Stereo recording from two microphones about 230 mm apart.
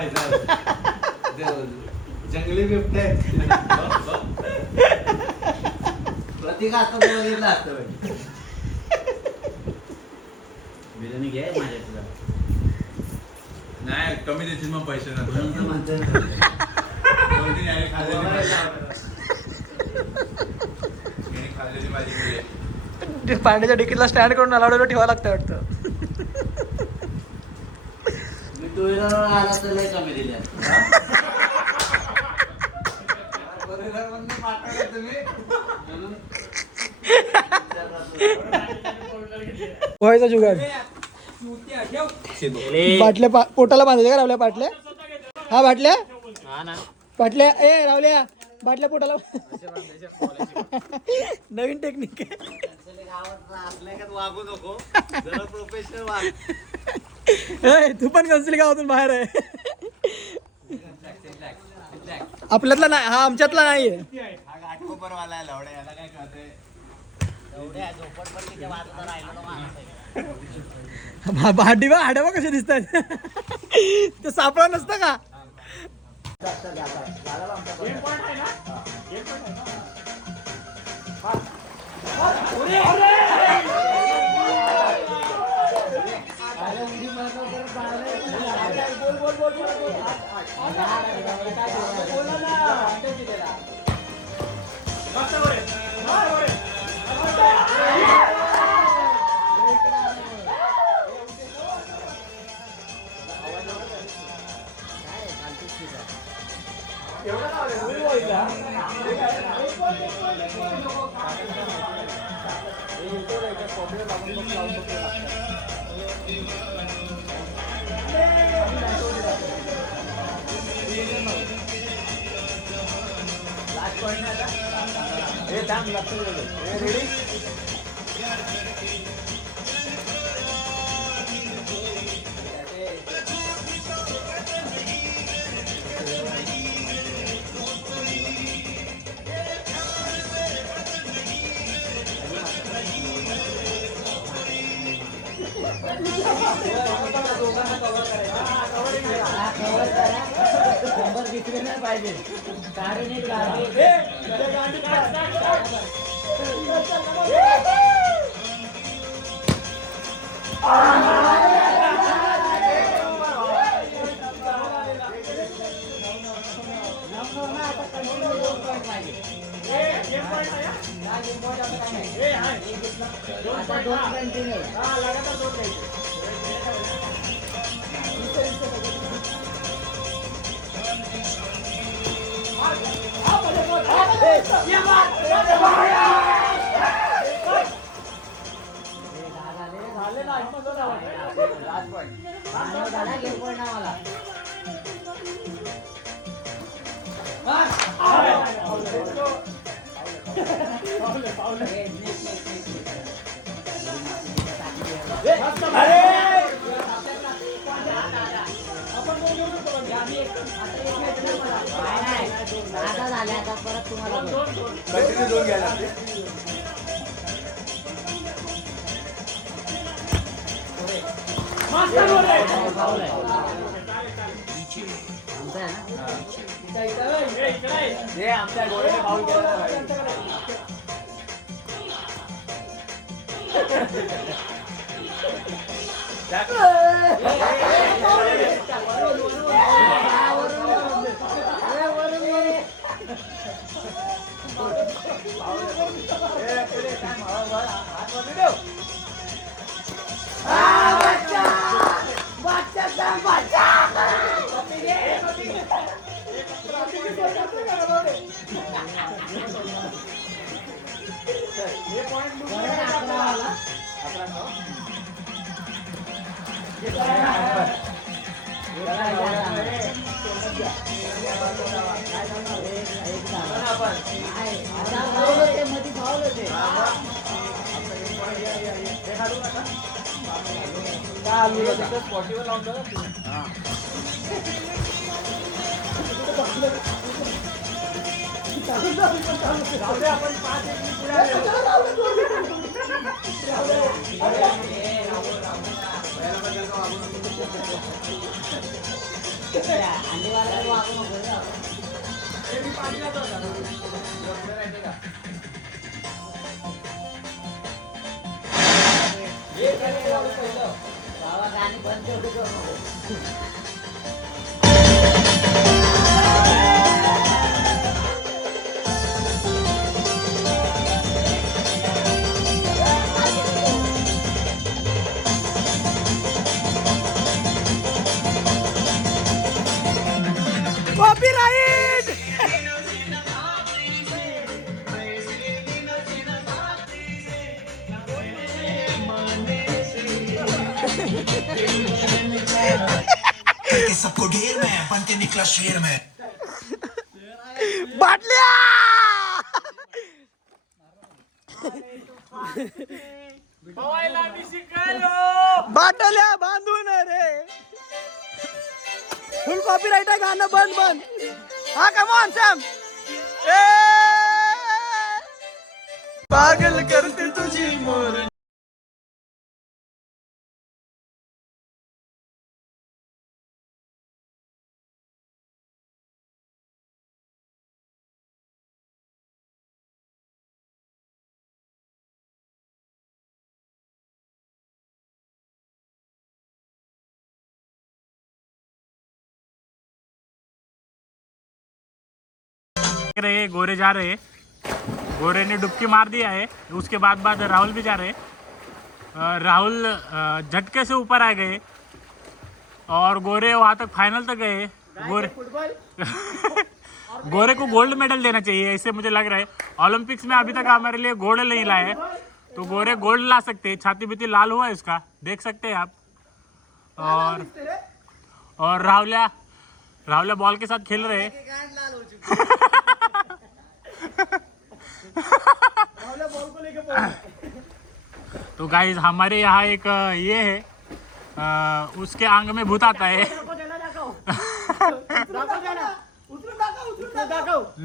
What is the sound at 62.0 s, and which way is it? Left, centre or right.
A man's voice, centre.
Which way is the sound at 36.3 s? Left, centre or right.
Centre.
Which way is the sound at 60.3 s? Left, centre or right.
Centre.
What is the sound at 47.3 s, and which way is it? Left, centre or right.
A woman's voice, left.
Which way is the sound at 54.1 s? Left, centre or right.
Centre.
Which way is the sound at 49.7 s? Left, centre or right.
Centre.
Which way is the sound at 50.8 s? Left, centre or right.
Centre.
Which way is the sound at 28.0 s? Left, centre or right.
Centre.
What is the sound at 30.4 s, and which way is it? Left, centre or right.
Fowl, centre.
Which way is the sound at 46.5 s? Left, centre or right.
Centre.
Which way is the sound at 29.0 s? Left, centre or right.
Centre.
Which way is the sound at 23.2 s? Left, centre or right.
Centre.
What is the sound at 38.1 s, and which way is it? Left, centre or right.
A man's voice, centre.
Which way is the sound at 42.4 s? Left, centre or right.
Centre.